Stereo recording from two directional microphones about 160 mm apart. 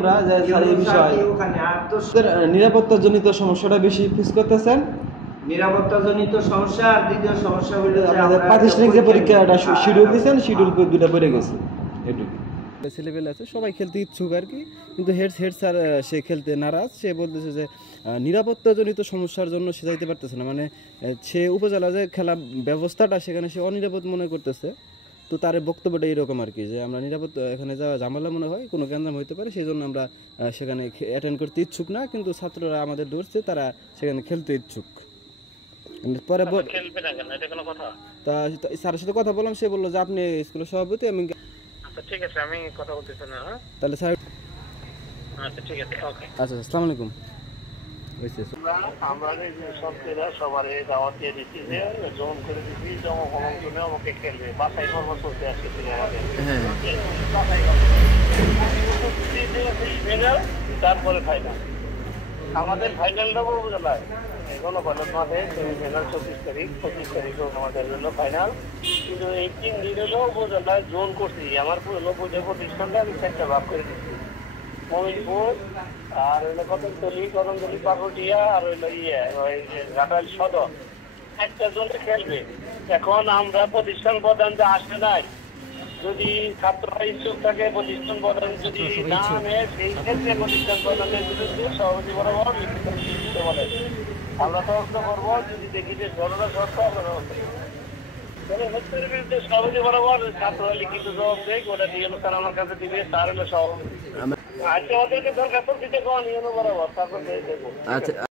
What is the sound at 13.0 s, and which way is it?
A man's voice, 60° left (ahead or behind).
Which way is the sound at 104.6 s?
55° left (ahead or behind).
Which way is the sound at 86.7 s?
35° left (ahead or behind).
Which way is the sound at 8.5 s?
50° right (ahead or behind).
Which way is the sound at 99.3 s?
35° left (ahead or behind).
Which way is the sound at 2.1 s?
55° right (ahead or behind).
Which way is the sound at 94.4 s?
20° left (ahead or behind).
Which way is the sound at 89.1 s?
35° left (ahead or behind).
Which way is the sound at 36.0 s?
45° left (ahead or behind).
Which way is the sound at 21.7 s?
50° left (ahead or behind).